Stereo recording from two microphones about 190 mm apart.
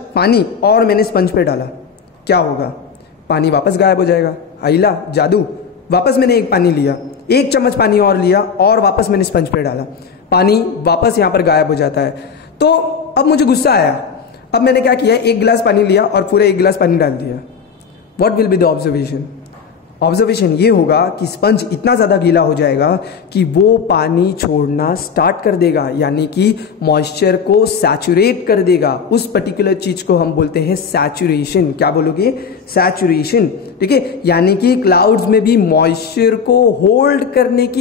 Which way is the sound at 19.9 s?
60° left (ahead or behind).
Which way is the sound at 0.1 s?
55° left (ahead or behind).